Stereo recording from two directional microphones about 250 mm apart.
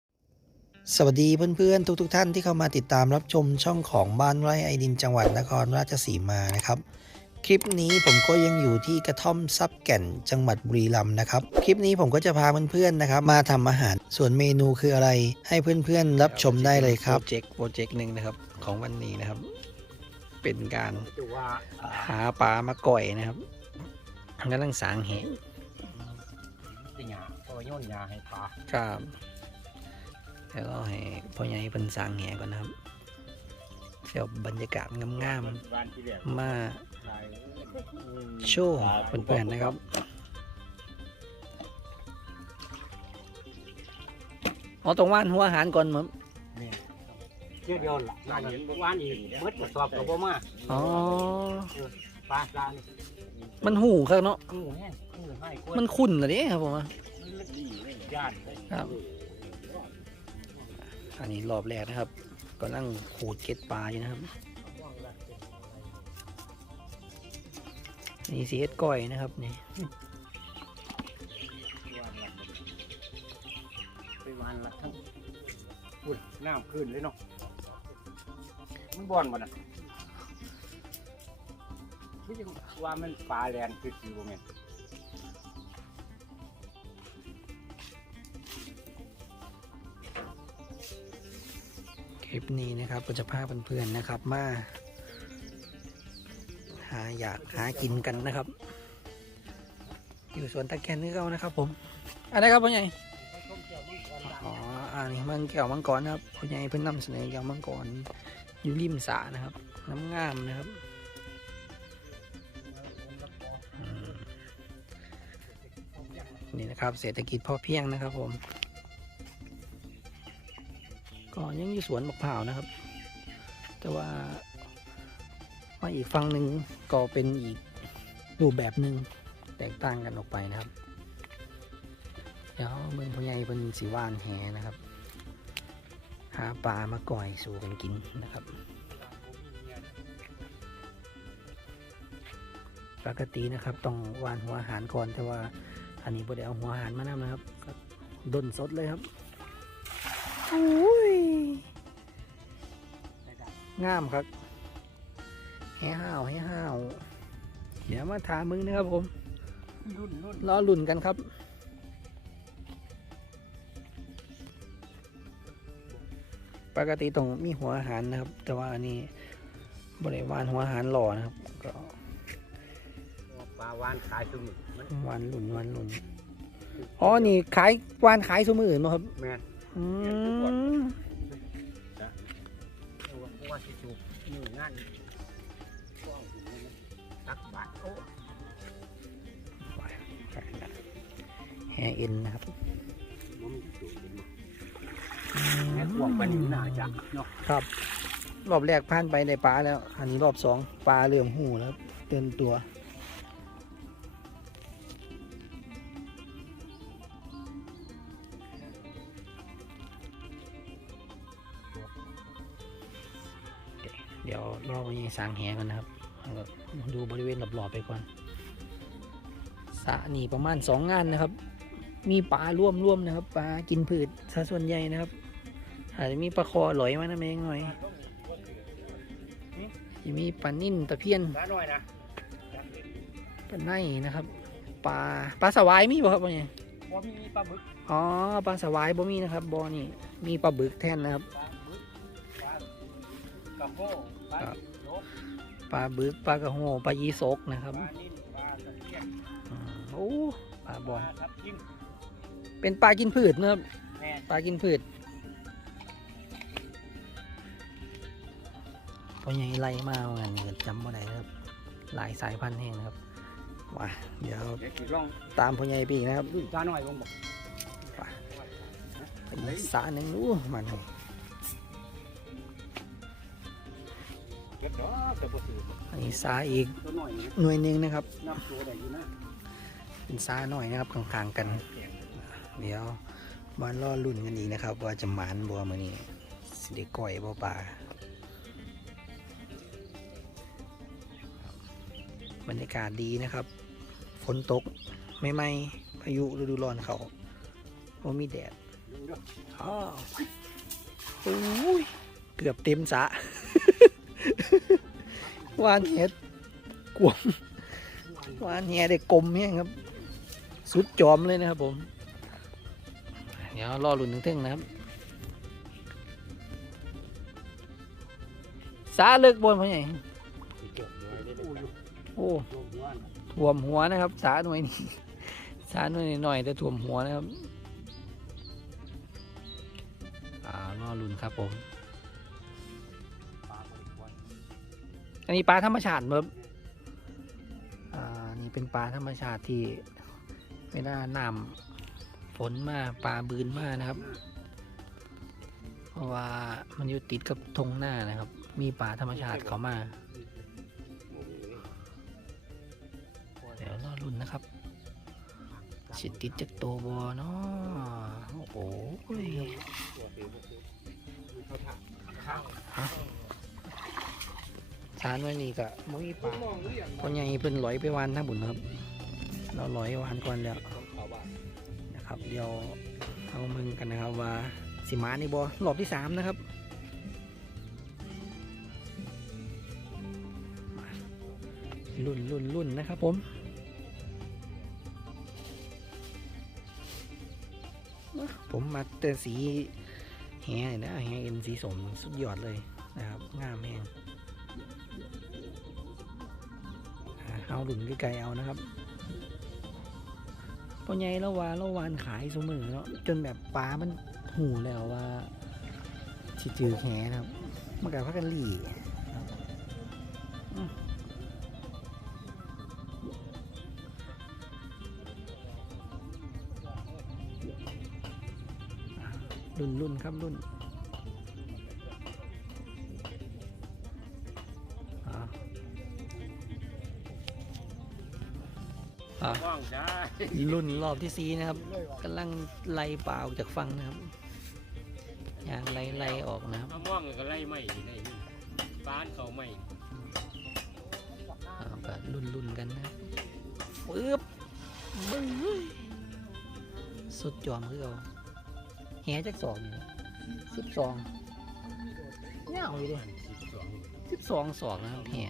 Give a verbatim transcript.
สวัสดีเพื่อนๆทุกๆท่านที่เข้ามาติดตามรับชมช่องของบ้านไร่ไอดินจังหวัดนครราชสีมานะครับคลิปนี้ผมก็ยังอยู่ที่กระท่อมซับแก่นจังหวัดบุรีรัมย์นะครับคลิปนี้ผมก็จะพาเพื่อนๆนะครับมาทำอาหารส่วนเมนูคืออะไรให้เพื่อนๆรับชมได้เลยครับโปรเจกต์โปรเจกต์หนึ่งนะครับของวันนี้นะครับเป็นการหาปลามาก่อยนะครับกำลังสางเหตุติหยาตัวโยนยาให้ปลาครับแล้วก็ให้พ่อใหญ่เป็นสางแหก่อนนะครับเที่ยวบรรยากาศงามๆมาโชว์เพื่อนๆนะครับเอาตรงว่านหัวอาหารก่อนมั้งเที่ยวเดียวละน่าเห็นว่านอีกเมื่อตรวจสอบกับพ่อมาอ๋อปลาปลามันหูครับเนาะมันขุ่นเหรอเนี่ยครับผมครับอันนี้รอบแรกนะครับก็นั่งขูดเก็ดปลาอยู่นะครับนี่สีเอ็ดก้อยนะครับนี่ไปวันละทั้งอุ่นน้ำขึ้นเลยเนาะมันบอนหมดอ่ะไม่ใช่ว่ามันปลาแลนคือสีโบเมนคลิปนี้นะครับก็จะพาเพื่อนๆนะครับมาหาอยากหากินกันนะครับอยู่สวนตะแกนนี่เขานะครับผมอะไรครับพ่อใหญ่อ๋ออันนี้มันแก้วมังกรนะครับพ่อใหญ่เพิ่งนำเสนอแก้วมังกรอยู่ริมสระนะครับน้ำงามนะครับนี่นะครับเศรษฐกิจพอเพียงนะครับผมก็ยังอยู่สวนมะพร้าวนะครับแต่ว่ามาอีกฝั่งหนึ่งก็เป็นอีกรูปแบบหนึ่งแตกต่างกันออกไปนะครับเดี๋ยวเมืองพ่อใหญ่เป็นสีว่านแหนะครับหาปลามาก่อยสู่กันกินนะครับปกตินะครับต้องวานหัวอาหารก่อนแต่ว่าอันนี้พอได้เอาหัวอาหารมานำนะครับก็ดนสดเลยครับโอ้ยงามครับแห่ห้าวแห่ห้าวเดี๋ยวมาถามมึงนะครับผมรอลุ่นกันครับปกติต้องมีหัวอาหารนะครับแต่ว่าอันนี้บริวารหัวอาหารหล่อนะครับก็ปลาวานขายสมือวานหลุนวานหลุนอ๋อนี่ขายวานขายสมือมั้งครับแม่อืมว่าสิจูบหนึ่งงานตักบาทโอ้แห่เอ็นนะครับแห่พวงปลาหนิหนาจังเนาะครับรอบแรกผ่านไปในปลาแล้วอันนี้รอบสองปลาเริ่มหูแล้วเต็มตัวเดี๋ยวรอไปสางแหกันนะครับดูบริเวณรอบๆไปก่อนสระนี่ประมาณสองงานนะครับมีปลาร่วมๆนะครับปลากินพืชซะส่วนใหญ่นะครับอาจจะมีปลาคอหลอยมาหน่อยหน่อยจะมีปลานิ่นตะเพียนปลาไนนะครับปลาปลาสวายมีบ่ครับเนี่ยบ่มีปลาบึกอ๋อปลาสวายบ่มีนะครับบ่อนี่มีปลาบึกแทนนะครับ กระโห้ปลาโลกปลาบึกปลากระโห้ปลายีสกนะครับปลานิ่มปลาตะเพียนโอ้ปลาบอลเป็นปลากินพืชนะครับปลากินพืชพอใหญ่ไล่มาเอางานเงินจำว่าไหนครับหลายสายพันธุ์แห้งนะครับว้าเดี๋ยวตามพอใหญ่ปีนะครับตาหน่อยผมบอกอีกสาหนึ่งนู้มันอันนี้สาอีกหน่วยหนึ่งนะครับเป็นสาหน่อยนะครับข้างๆกันเดี๋ยวมาล่อลุ่นกันอีกนะครับว่าจะหมานบัวมือนี้สิเด็กก่อยบ่ปลาบรรยากาศดีนะครับฝนตกไม่ไม่พายุฤดูร้อนเขาโอ้มีแดดอ๋อโอ้ยเกือบเต็มสระวานเห็ดกวมวานเห็ดได้กลมเนี่ยครับสุดจอมเลยนะครับผมเดี๋ยวรอลุ้นถึงๆนะครับสระเลิกบนพ่อใหญ่โอ้ถ่วมหัวนะครับสาหน่วยนี้สาหน่วยหน่อยแต่ถ่วมหัวนะครับอ่ารอลุ้นครับผมอันนี้ปลาธรรมชาติครับอ่านี่เป็นปลาธรรมชาติที่ไม่น่าน้ำฝนมาปลาบืนมานะครับเพราะว่ามันอยู่ติดกับทงหน้านะครับมีปลาธรรมชาติเขามาเดี๋ยวรอลุ้นนะครับสิติดจากโตบอเนาะโอ้ยสารวันนี้ก็มุ้ยปลาคนใหญ่เพิ่นลอยไปวานทั้งบุญครับเราลอยวานก่อนแล้วนะครับเดี๋ยวเอามึงกันนะครับว่าสิมาในบอรอบที่สามนะครับลุ่นลุ่นลุ่นนะครับผมผมมาแต่สีแห่เลยนะแห่เอ็นสีสมสุดยอดเลยนะครับงามแห้งเอาหลุนไกลๆเอานะครับพอใหญ่แล้วว่าแล้ววานขายสมือแล้วจนแบบปลามันหูแล้วว่าชิจือแห่นะครับมันกลายพักกันหลี่รุ่นรุ่นครับรุ่นอ่าอ่ารุ่นรอบที่สี่นะครับกำลังไล่เปล่าจากฝั่งนะครับยางไล่ไล่ออกนะครับม่วงก็ไล่ไม่ได้บ้านเขาไม่เอาก็รุ่นรุ่นกันนะปึ๊บบึ้งสุดจอมคือเอาแห่จักสองสิบสองเงาอยู่เลยสิบสองสองนะครับแห่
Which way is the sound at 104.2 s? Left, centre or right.
Centre.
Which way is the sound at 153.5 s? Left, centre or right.
Centre.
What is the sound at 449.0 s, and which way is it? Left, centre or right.
Speech, centre.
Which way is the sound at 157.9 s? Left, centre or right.
Centre.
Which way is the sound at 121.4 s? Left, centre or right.
Centre.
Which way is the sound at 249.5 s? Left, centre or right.
Centre.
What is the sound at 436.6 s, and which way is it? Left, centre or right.
Speech, centre.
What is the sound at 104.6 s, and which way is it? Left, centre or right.
Speech, centre.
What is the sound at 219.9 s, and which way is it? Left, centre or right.
Speech, centre.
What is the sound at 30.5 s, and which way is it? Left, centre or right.
Speech, centre.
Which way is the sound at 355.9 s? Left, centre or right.
Centre.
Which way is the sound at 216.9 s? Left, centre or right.
Centre.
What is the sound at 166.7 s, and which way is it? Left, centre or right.
Speech, centre.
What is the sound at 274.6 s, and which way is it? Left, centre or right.
Speech, left.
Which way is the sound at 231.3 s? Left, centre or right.
Left.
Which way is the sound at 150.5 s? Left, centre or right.
Centre.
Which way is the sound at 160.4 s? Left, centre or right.
Centre.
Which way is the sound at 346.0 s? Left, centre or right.
Centre.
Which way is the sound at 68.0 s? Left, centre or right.
Centre.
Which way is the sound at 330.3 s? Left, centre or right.
Centre.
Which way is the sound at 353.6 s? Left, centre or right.
Centre.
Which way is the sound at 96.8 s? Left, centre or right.
Centre.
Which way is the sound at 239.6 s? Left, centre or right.
Centre.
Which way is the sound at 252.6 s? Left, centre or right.
Centre.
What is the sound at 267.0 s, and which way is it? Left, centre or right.
Speech, centre.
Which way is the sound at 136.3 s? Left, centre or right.
Centre.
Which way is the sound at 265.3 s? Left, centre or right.
Centre.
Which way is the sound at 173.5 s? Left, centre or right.
Centre.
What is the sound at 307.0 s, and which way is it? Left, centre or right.
Bleat, centre.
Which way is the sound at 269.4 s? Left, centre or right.
Centre.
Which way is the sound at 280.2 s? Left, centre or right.
Centre.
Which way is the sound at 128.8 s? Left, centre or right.
Centre.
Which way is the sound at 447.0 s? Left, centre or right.
Centre.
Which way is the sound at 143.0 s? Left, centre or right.
Centre.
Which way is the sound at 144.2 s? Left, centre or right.
Centre.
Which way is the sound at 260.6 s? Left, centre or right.
Centre.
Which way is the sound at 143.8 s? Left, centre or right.
Centre.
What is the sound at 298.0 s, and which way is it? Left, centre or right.
Speech, centre.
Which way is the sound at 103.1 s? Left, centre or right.
Centre.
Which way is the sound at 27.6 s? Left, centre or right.
Centre.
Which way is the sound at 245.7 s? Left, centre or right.
Centre.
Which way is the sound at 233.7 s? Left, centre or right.
Centre.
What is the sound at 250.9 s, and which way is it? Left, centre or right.
Speech, left.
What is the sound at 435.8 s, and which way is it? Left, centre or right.
Speech, centre.